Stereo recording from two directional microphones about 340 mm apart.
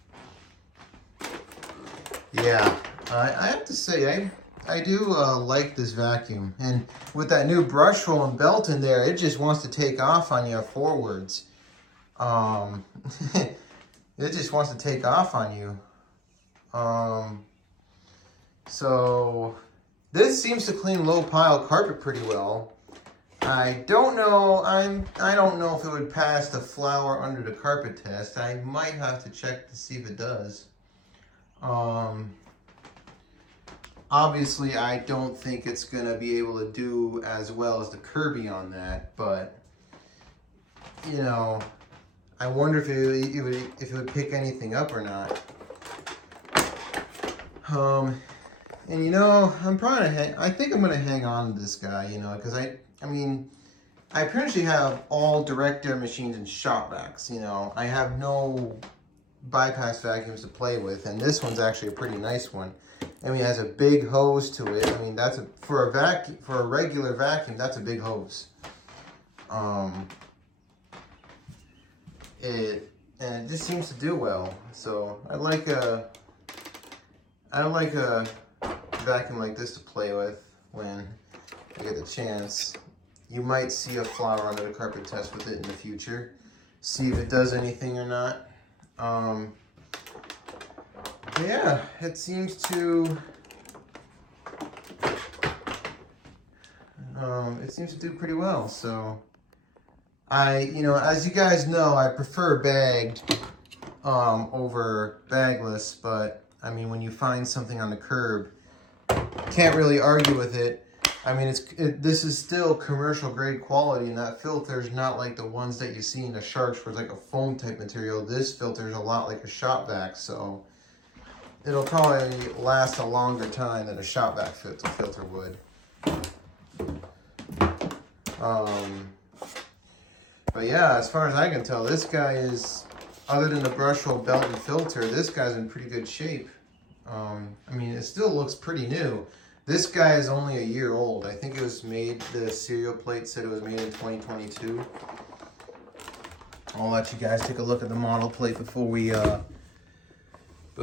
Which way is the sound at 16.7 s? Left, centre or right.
Centre.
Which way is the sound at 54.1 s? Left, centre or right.
Centre.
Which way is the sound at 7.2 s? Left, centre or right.
Centre.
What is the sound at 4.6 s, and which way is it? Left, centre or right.
Speech, centre.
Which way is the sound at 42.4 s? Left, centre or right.
Centre.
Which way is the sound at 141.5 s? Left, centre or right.
Centre.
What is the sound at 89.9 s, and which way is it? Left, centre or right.
Typewriter, centre.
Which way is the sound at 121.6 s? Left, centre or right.
Centre.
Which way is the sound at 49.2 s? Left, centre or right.
Left.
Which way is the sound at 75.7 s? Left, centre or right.
Centre.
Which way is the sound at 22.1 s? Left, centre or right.
Centre.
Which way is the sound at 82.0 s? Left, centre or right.
Centre.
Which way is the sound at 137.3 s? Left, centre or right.
Centre.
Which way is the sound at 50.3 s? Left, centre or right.
Centre.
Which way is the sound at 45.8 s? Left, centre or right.
Centre.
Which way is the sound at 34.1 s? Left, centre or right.
Centre.